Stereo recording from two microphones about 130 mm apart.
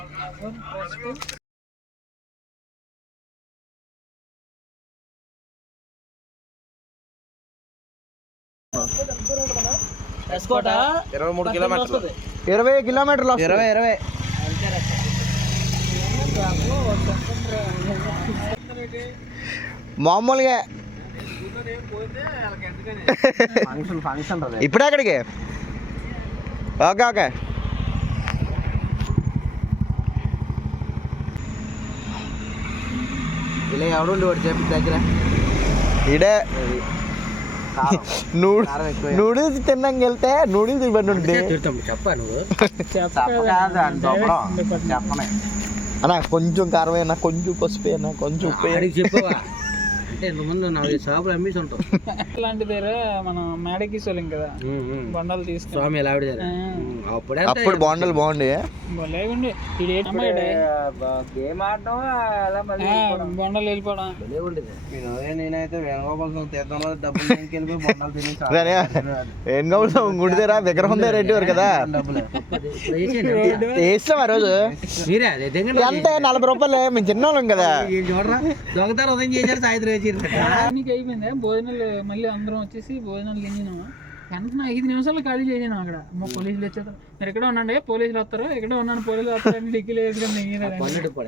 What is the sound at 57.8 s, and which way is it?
Speech, 30° right (ahead or behind).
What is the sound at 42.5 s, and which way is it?
Speech, 5° right (ahead or behind).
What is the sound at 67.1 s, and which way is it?
Speech, 10° right (ahead or behind).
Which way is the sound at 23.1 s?
20° right (ahead or behind).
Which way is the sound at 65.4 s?
90° right.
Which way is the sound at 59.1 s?
90° right.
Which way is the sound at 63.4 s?
80° right.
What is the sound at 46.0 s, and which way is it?
Speech, 10° right (ahead or behind).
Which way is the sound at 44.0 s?
5° left (ahead or behind).